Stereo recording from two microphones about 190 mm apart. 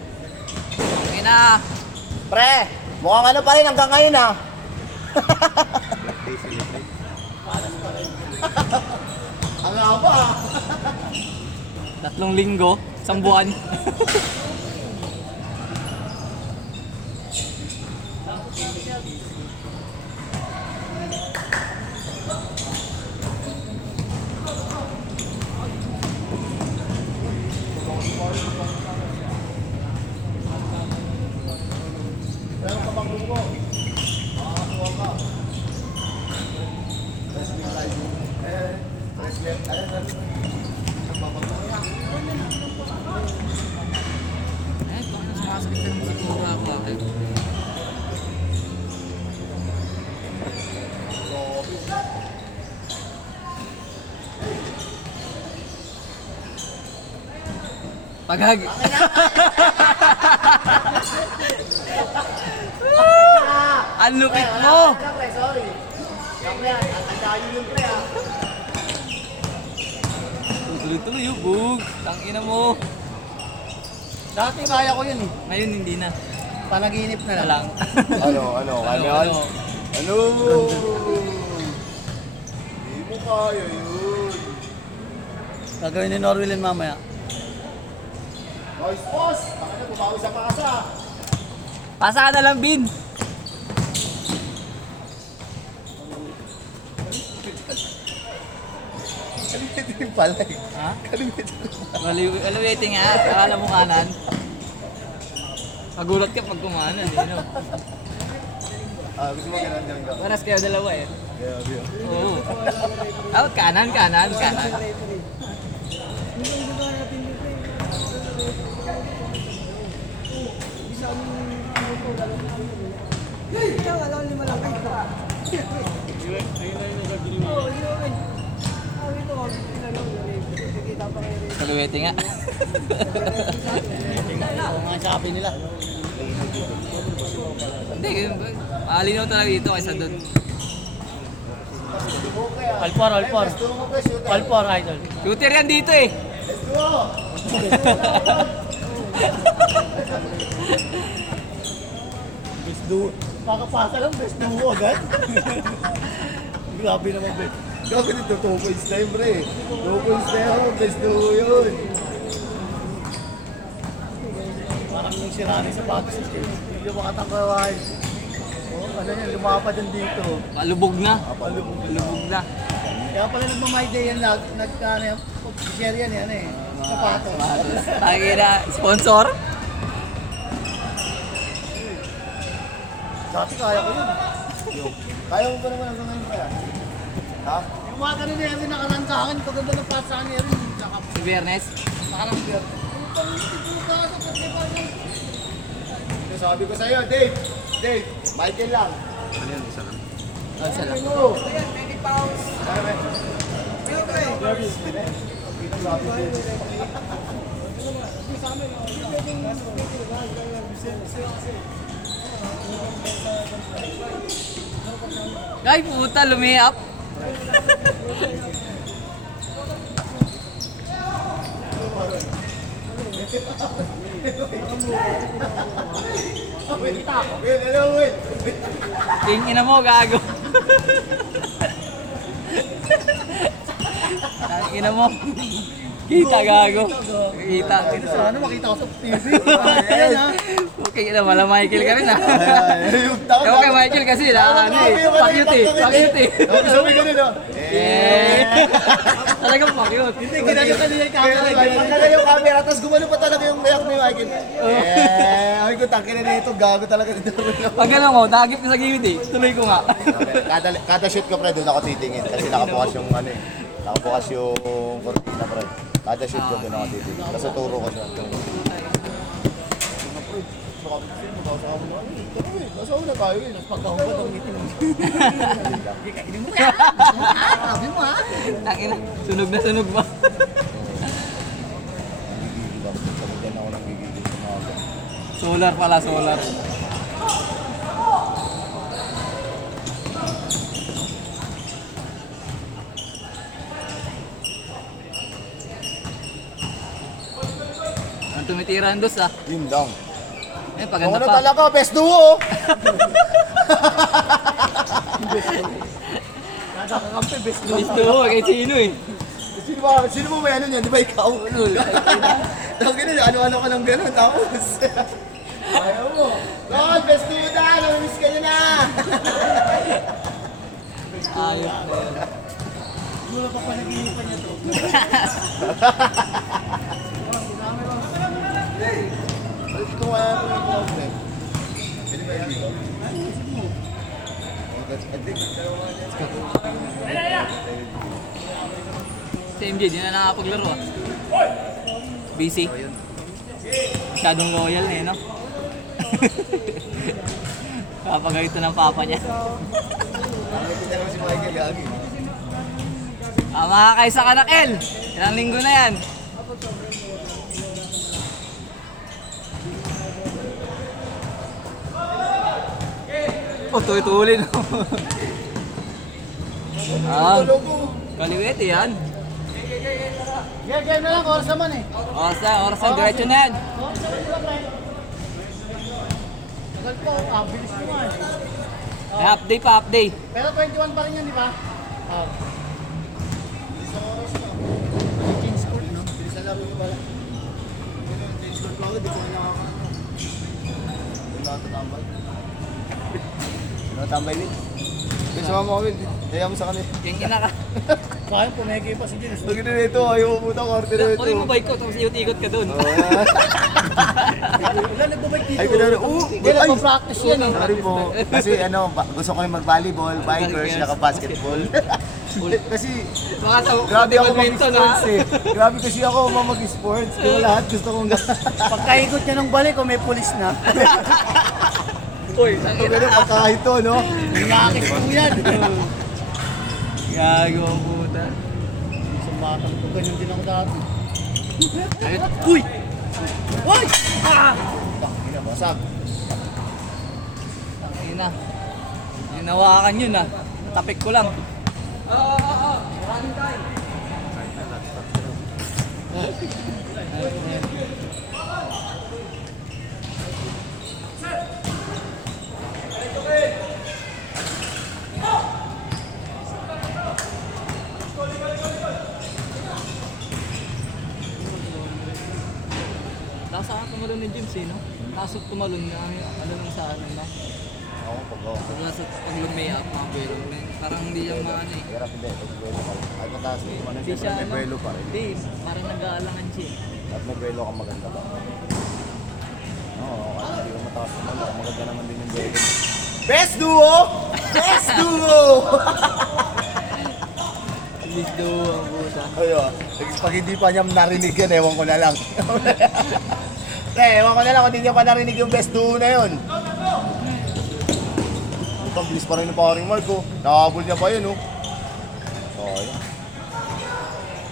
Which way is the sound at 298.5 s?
45° left (ahead or behind).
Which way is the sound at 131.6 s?
30° right (ahead or behind).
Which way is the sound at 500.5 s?
Centre (ahead or behind).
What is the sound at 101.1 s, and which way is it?
Speech, 60° right (ahead or behind).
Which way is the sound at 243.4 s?
50° right (ahead or behind).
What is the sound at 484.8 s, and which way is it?
A man's voice, 50° left (ahead or behind).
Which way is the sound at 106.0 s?
25° left (ahead or behind).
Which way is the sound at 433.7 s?
50° right (ahead or behind).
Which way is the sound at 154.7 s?
45° right (ahead or behind).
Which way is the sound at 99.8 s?
60° right (ahead or behind).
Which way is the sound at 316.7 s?
65° right (ahead or behind).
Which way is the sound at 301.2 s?
15° left (ahead or behind).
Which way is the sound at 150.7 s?
35° right (ahead or behind).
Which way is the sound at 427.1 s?
40° right (ahead or behind).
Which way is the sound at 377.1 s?
55° right (ahead or behind).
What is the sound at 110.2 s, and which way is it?
Speech, 45° left (ahead or behind).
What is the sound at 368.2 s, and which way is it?
Speech, 40° right (ahead or behind).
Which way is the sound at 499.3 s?
15° left (ahead or behind).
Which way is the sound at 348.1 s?
40° right (ahead or behind).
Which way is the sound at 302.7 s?
40° left (ahead or behind).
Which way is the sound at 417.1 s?
35° left (ahead or behind).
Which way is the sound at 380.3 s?
45° right (ahead or behind).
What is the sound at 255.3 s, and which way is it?
Speech, 60° right (ahead or behind).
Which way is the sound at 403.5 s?
5° right (ahead or behind).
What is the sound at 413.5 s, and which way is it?
A man's voice, 35° left (ahead or behind).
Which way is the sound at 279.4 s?
35° right (ahead or behind).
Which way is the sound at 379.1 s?
35° left (ahead or behind).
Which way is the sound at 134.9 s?
40° right (ahead or behind).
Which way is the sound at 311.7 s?
60° right (ahead or behind).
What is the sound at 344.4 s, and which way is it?
Speech, 45° right (ahead or behind).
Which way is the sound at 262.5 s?
5° left (ahead or behind).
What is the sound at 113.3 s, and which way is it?
Speech, 45° left (ahead or behind).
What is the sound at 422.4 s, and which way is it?
Speech, 45° left (ahead or behind).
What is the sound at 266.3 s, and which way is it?
Speech, 45° left (ahead or behind).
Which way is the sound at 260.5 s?
60° right (ahead or behind).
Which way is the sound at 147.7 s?
35° right (ahead or behind).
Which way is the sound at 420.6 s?
45° left (ahead or behind).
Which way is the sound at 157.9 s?
60° right (ahead or behind).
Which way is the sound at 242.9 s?
25° right (ahead or behind).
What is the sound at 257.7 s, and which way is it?
A man's voice, 30° right (ahead or behind).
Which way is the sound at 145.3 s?
50° left (ahead or behind).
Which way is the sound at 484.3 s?
50° left (ahead or behind).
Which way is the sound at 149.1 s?
35° right (ahead or behind).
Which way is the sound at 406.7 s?
25° right (ahead or behind).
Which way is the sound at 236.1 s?
40° right (ahead or behind).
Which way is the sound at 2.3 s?
10° left (ahead or behind).